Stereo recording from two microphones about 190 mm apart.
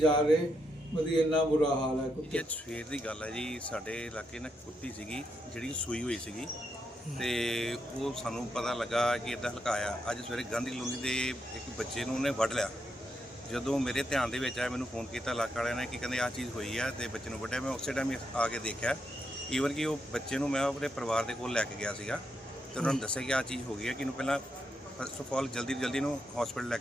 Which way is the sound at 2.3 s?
5° left (ahead or behind).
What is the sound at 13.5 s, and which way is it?
Speech, centre (ahead or behind).